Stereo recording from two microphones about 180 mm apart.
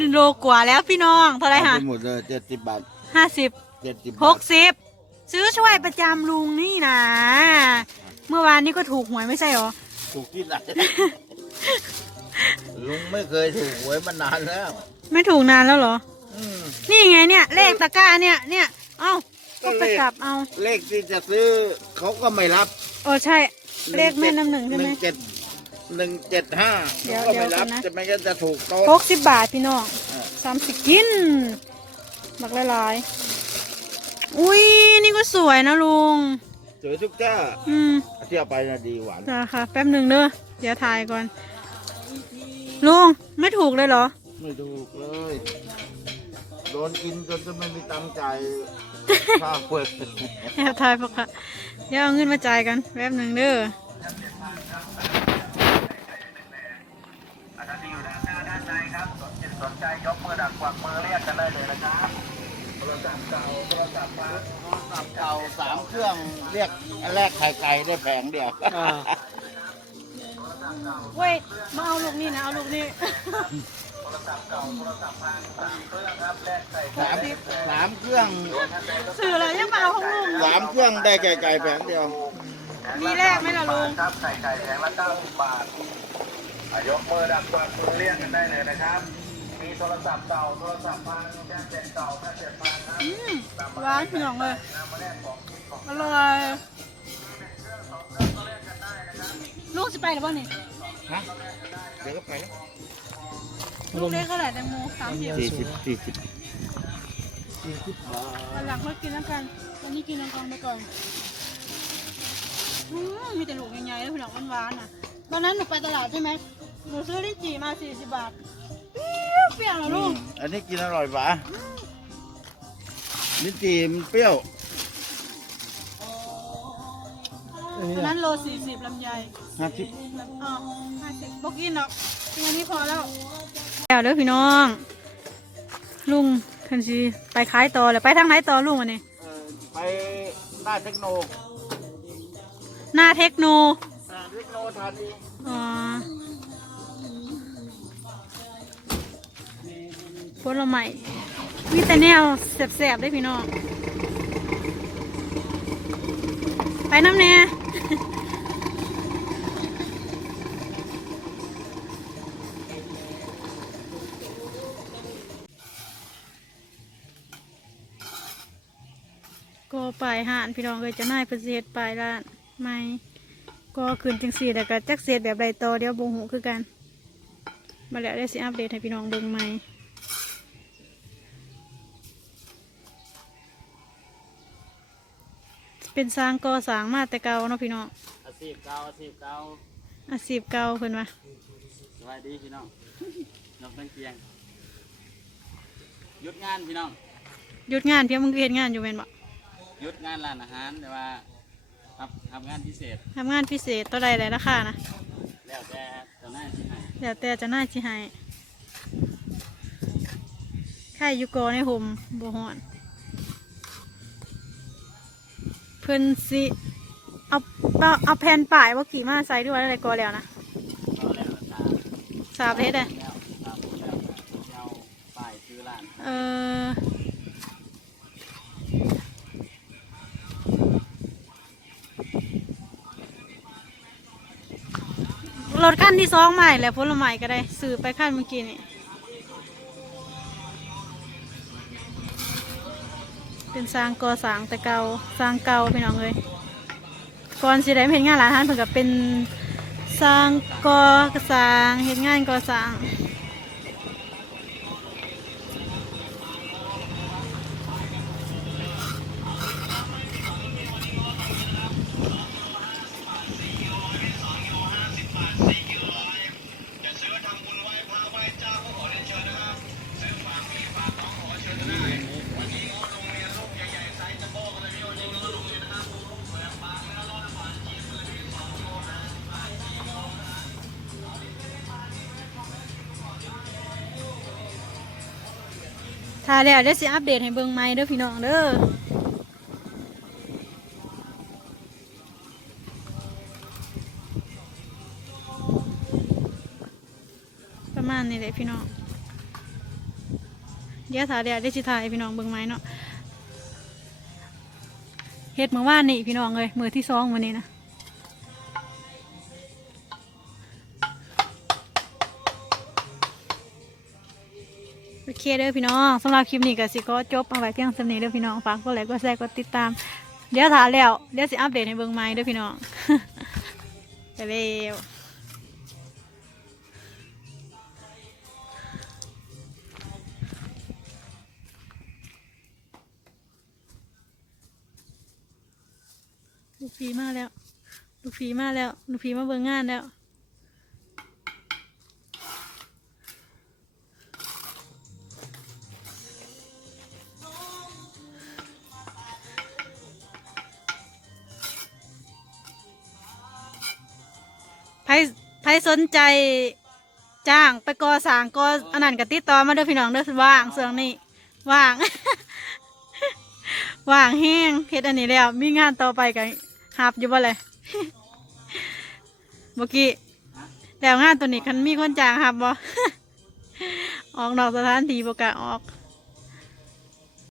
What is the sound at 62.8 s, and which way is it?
Speech, 60° right (ahead or behind).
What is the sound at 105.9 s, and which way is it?
Speech, 50° right (ahead or behind).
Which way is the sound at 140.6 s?
5° left (ahead or behind).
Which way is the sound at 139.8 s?
10° left (ahead or behind).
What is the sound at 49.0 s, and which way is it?
Speech, 10° right (ahead or behind).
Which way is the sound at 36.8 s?
50° right (ahead or behind).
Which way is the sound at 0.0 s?
5° right (ahead or behind).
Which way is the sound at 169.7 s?
5° right (ahead or behind).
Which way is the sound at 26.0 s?
60° right (ahead or behind).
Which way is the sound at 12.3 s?
5° right (ahead or behind).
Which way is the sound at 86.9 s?
50° right (ahead or behind).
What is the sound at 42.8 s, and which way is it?
Speech, 15° right (ahead or behind).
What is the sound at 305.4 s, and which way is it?
Speech, 5° right (ahead or behind).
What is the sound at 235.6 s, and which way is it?
Music, 5° right (ahead or behind).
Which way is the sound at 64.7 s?
50° right (ahead or behind).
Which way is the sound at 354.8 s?
Centre (ahead or behind).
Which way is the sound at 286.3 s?
15° right (ahead or behind).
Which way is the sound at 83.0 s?
Centre (ahead or behind).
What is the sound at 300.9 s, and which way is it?
Speech, centre (ahead or behind).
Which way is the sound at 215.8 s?
5° right (ahead or behind).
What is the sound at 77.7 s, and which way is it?
Speech, 55° right (ahead or behind).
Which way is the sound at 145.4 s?
5° right (ahead or behind).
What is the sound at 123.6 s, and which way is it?
Speech, 55° left (ahead or behind).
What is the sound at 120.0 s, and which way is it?
Speech, centre (ahead or behind).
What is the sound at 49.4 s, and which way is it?
Speech, 15° left (ahead or behind).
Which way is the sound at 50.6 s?
10° right (ahead or behind).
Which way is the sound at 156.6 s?
5° right (ahead or behind).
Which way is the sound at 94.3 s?
5° right (ahead or behind).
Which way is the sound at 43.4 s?
5° right (ahead or behind).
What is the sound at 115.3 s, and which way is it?
A woman's voice, 25° left (ahead or behind).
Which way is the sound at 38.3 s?
55° right (ahead or behind).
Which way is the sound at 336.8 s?
Centre (ahead or behind).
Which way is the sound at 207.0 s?
Centre (ahead or behind).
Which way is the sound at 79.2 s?
Centre (ahead or behind).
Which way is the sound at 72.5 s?
5° right (ahead or behind).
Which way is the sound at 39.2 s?
15° right (ahead or behind).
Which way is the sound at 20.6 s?
40° right (ahead or behind).